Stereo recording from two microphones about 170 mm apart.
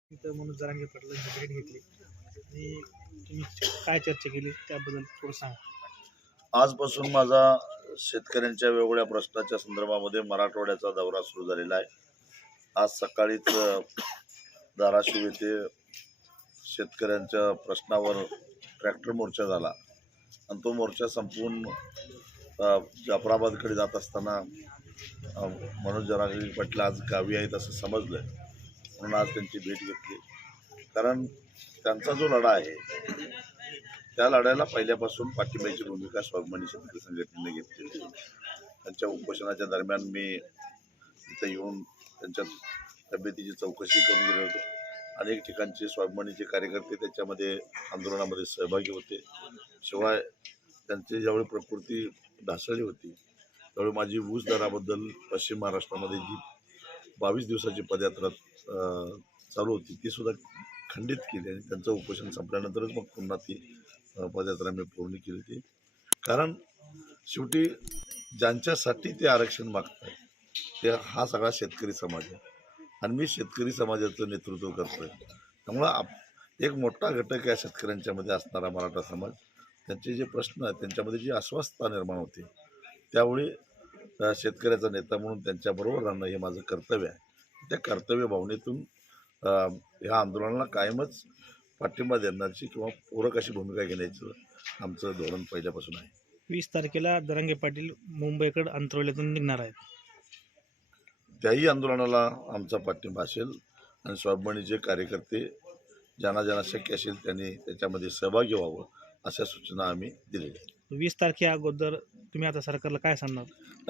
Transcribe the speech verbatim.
इथं मनोज जरांगे पाटलांची भेट घेतली आणि तुम्ही काय चर्चा केली त्याबद्दल थोडं सांगा। आजपासून माझा शेतकऱ्यांच्या वेगवेगळ्या प्रश्नाच्या संदर्भामध्ये मराठवाड्याचा दौरा सुरू झालेला आहे। आज सकाळीच धाराशिव येथे शेतकऱ्यांच्या प्रश्नावर ट्रॅक्टर मोर्चा झाला आणि तो मोर्चा संपून जाफराबादकडे जात असताना मनोज जरांगे पाटील आज गावी आहेत असं समजलं, म्हणून आज त्यांची भेट घेतली। कारण त्यांचा जो लढा आहे त्या लढ्याला पहिल्यापासून पाठिंब्याची भूमिका स्वाभिमानी शेतकरी संघटनेने घेतली। त्यांच्या उपोषणाच्या दरम्यान मी इथं येऊन त्यांच्या तब्येतीची चौकशी करून गेलो होतो। अनेक ठिकाणचे स्वाभिमानीचे कार्यकर्ते त्याच्यामध्ये आंदोलनामध्ये सहभागी होते। शिवाय त्यांची ज्यावेळी प्रकृती ढासळली होती त्यावेळी माझी ऊस दराबद्दल पश्चिम महाराष्ट्रामध्ये जी बावीस दिवसाची पदयात्रा चालू होती ती सुद्धा खंडित केली आणि त्यांचं उपोषण संपल्यानंतरच मग पुन्हा ती पदयात्रा मी पूर्ण केली होती। कारण शेवटी ज्यांच्यासाठी ते आरक्षण मागत आहे ते हा सगळा शेतकरी समाज आहे आणि मी शेतकरी समाजाचं नेतृत्व करतो आहे। त्यामुळं एक मोठा घटक या शेतकऱ्यांच्यामध्ये असणारा मराठा समाज, त्यांचे जे प्रश्न आहेत त्यांच्यामध्ये जी अस्वस्थता निर्माण होते त्यावेळी शेतकऱ्याचा नेता म्हणून त्यांच्याबरोबर राहणं हे माझं कर्तव्य आहे। त्या कर्तव्य भावनेतून ह्या आंदोलनाला कायमच पाठिंबा देण्याची किंवा पूरक अशी भूमिका घेण्याचं आमचं धोरण पहिल्यापासून आहे। वीस तारखेला जरांगे पाटील मुंबईकडे अंतरवल्यातून निघणार आहेत, त्याही आंदोलनाला आमचा पाठिंबा असेल आणि स्वाभिमानीचे कार्यकर्ते ज्यांना ज्यांना शक्य असेल त्यांनी त्याच्यामध्ये सहभागी व्हावं अशा सूचना आम्ही दिलेल्या आहेत। वीस तारखे अगोदर तुम्ही आता सरकारला काय सांगणार?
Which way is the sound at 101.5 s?
10° right (ahead or behind).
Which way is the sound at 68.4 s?
10° right (ahead or behind).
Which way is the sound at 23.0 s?
10° right (ahead or behind).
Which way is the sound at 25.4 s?
5° right (ahead or behind).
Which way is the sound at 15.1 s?
30° right (ahead or behind).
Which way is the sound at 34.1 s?
10° right (ahead or behind).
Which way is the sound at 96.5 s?
50° right (ahead or behind).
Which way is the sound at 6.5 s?
15° right (ahead or behind).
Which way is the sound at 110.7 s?
50° right (ahead or behind).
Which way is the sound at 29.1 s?
10° right (ahead or behind).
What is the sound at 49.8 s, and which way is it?
Speech, 10° right (ahead or behind).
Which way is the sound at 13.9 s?
35° right (ahead or behind).